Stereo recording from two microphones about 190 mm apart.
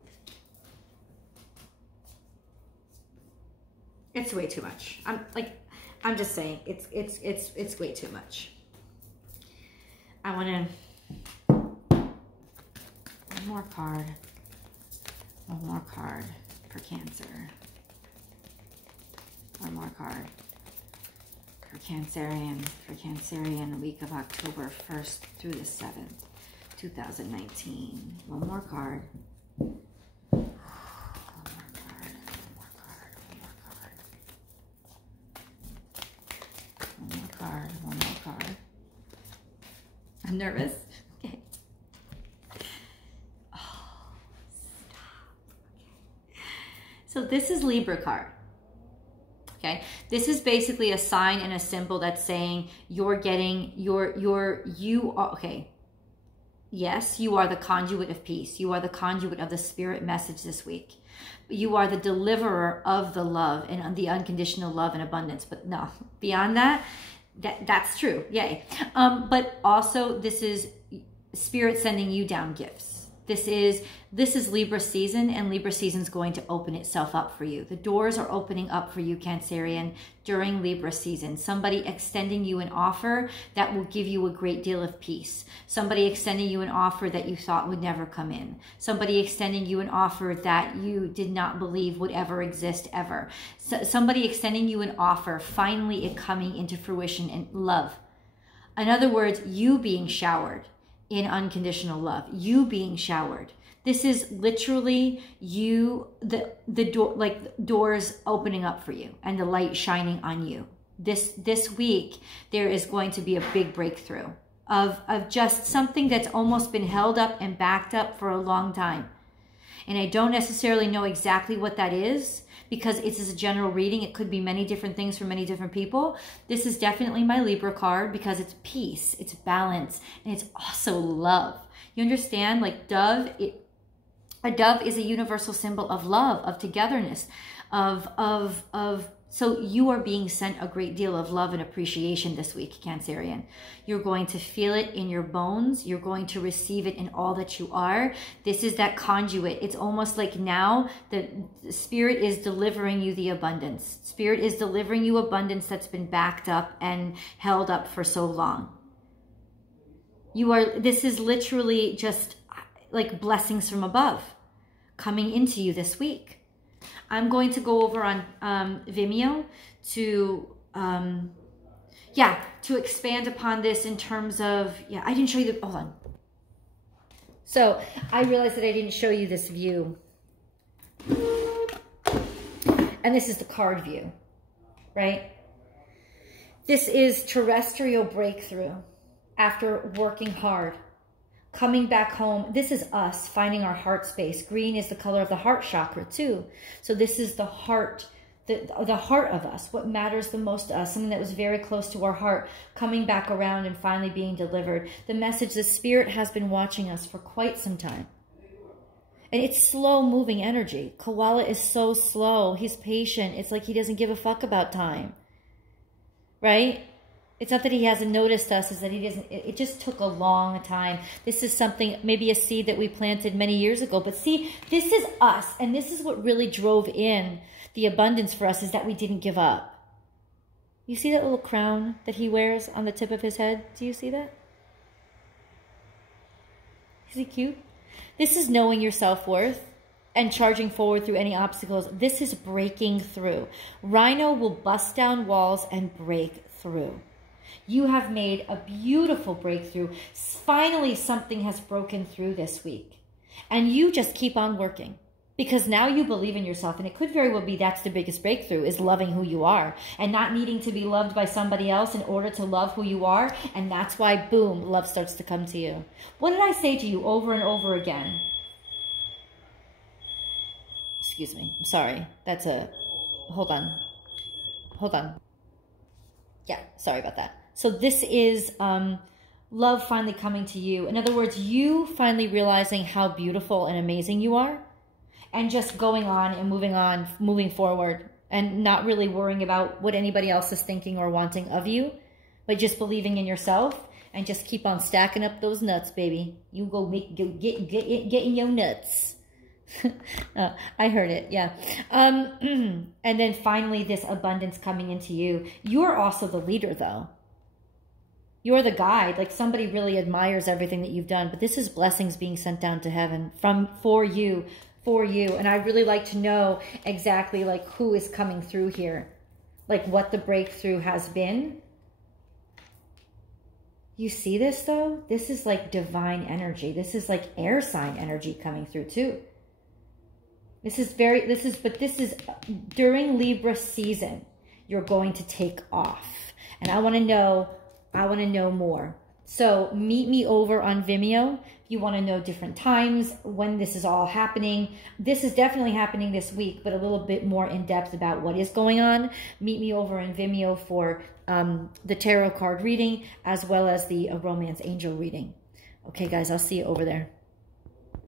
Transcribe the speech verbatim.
It's way too much. I'm like, I'm just saying, it's it's it's it's way too much. I want to one more card, one more card for Cancer. One more card for Cancerian, for Cancerian, week of October first through the seventh, two thousand nineteen. One more card. One more card. I'm nervous. Okay. Oh, stop. Okay. So this is Libra card. Okay. This is basically a sign and a symbol that's saying you're getting your your you are okay. Yes, you are the conduit of peace. You are the conduit of the spirit message this week. You are the deliverer of the love and the unconditional love and abundance. But no, beyond that, That, that's true. Yay. Um, but also this is spirit sending you down gifts. This is, this is Libra season, and Libra season is going to open itself up for you. The doors are opening up for you, Cancerian, during Libra season. Somebody extending you an offer that will give you a great deal of peace. Somebody extending you an offer that you thought would never come in. Somebody extending you an offer that you did not believe would ever exist ever. So somebody extending you an offer, finally it coming into fruition in love. In other words, you being showered in unconditional love, you being showered. This is literally you, the the door, like doors opening up for you and the light shining on you. This this week there is going to be a big breakthrough of of just something that's almost been held up and backed up for a long time. And I don't necessarily know exactly what that is, because it's a general reading. It could be many different things for many different people. This is definitely my Libra card because it's peace, it's balance, and it's also love. You understand? Like dove, it, a dove is a universal symbol of love, of togetherness, of, of, of, so you are being sent a great deal of love and appreciation this week, Cancerian. You're going to feel it in your bones. You're going to receive it in all that you are. This is that conduit. It's almost like now the Spirit is delivering you the abundance. Spirit is delivering you abundance that's been backed up and held up for so long. You are, this is literally just like blessings from above coming into you this week. I'm going to go over on um, Vimeo to, um, yeah, to expand upon this in terms of, yeah, I didn't show you the, hold on. So I realized that I didn't show you this view And this is the card view, right? This is terrestrial breakthrough after working hard, coming back home. This is us finding our heart space. Green is the color of the heart chakra too. So this is the heart, the, the heart of us, what matters the most to us, something that was very close to our heart, coming back around and finally being delivered. The message, the Spirit has been watching us for quite some time. And it's slow moving energy. Koala is so slow. He's patient. It's like he doesn't give a fuck about time. Right? It's not that he hasn't noticed us, it's that he doesn't, it, it just took a long time. This is something, maybe a seed that we planted many years ago. But see, this is us. And this is what really drove in the abundance for us, is that we didn't give up. You see that little crown that he wears on the tip of his head? Do you see that? Is he cute? This is knowing your self-worth and charging forward through any obstacles. This is breaking through. Rhino will bust down walls and break through. You have made a beautiful breakthrough. Finally, something has broken through this week. And you just keep on working. Because now you believe in yourself. And it could very well be that's the biggest breakthrough, is loving who you are. And not needing to be loved by somebody else in order to love who you are. And that's why, boom, love starts to come to you. What did I say to you over and over again? Excuse me. I'm sorry. That's a... Hold on. Hold on. Yeah, sorry about that. So this is um, love finally coming to you. In other words, you finally realizing how beautiful and amazing you are. And just going on and moving on, moving forward. And not really worrying about what anybody else is thinking or wanting of you. But just believing in yourself. And just keep on stacking up those nuts, baby. You go make, go get, get, get in your nuts. uh, I heard it, yeah. Um, and then finally, this abundance coming into you. You're also the leader, though. You're the guide. Like, somebody really admires everything that you've done. But this is blessings being sent down to heaven from for you, for you. And I'd really like to know exactly, like, who is coming through here. Like, what the breakthrough has been. You see this, though? This is, like, divine energy. This is, like, air sign energy coming through, too. This is very, this is, but this is during Libra season, you're going to take off. And I want to know, I want to know more. So meet me over on Vimeo. If you want to know different times, when this is all happening. This is definitely happening this week, but a little bit more in depth about what is going on. Meet me over on Vimeo for um, the tarot card reading, as well as the uh, romance angel reading. Okay, guys, I'll see you over there.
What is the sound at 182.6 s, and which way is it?
Speech, 50° right (ahead or behind).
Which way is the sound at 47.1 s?
5° right (ahead or behind).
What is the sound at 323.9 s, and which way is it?
A woman's voice, 45° right (ahead or behind).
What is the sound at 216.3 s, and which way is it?
A woman's voice, 40° right (ahead or behind).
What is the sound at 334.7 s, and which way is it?
A woman's voice, 40° right (ahead or behind).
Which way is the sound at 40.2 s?
5° left (ahead or behind).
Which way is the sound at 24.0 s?
Centre (ahead or behind).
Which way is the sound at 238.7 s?
40° right (ahead or behind).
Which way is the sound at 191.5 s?
45° right (ahead or behind).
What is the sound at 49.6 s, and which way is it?
A woman's voice, centre (ahead or behind).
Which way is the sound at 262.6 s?
35° right (ahead or behind).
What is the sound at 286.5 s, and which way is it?
A woman's voice, 35° right (ahead or behind).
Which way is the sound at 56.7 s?
5° right (ahead or behind).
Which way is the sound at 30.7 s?
Centre (ahead or behind).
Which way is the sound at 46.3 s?
5° right (ahead or behind).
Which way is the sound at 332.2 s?
15° right (ahead or behind).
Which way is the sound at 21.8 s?
5° right (ahead or behind).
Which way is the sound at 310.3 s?
40° right (ahead or behind).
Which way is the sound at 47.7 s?
5° right (ahead or behind).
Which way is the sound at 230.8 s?
40° right (ahead or behind).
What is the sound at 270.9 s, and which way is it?
A woman's voice, 35° right (ahead or behind).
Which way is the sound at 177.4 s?
45° right (ahead or behind).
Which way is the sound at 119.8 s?
5° right (ahead or behind).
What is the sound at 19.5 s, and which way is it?
A woman's voice, centre (ahead or behind).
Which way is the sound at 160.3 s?
5° right (ahead or behind).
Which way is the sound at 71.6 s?
Centre (ahead or behind).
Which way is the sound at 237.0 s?
35° right (ahead or behind).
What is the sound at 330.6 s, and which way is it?
A woman's voice, 45° right (ahead or behind).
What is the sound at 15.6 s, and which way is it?
A woman's voice, centre (ahead or behind).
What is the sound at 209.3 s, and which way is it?
A woman's voice, 40° right (ahead or behind).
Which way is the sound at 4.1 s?
5° right (ahead or behind).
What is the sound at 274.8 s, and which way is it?
Speech, 40° right (ahead or behind).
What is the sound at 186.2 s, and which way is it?
A woman's voice, 65° right (ahead or behind).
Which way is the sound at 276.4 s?
40° right (ahead or behind).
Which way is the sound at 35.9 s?
5° left (ahead or behind).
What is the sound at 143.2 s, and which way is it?
Speech, 5° right (ahead or behind).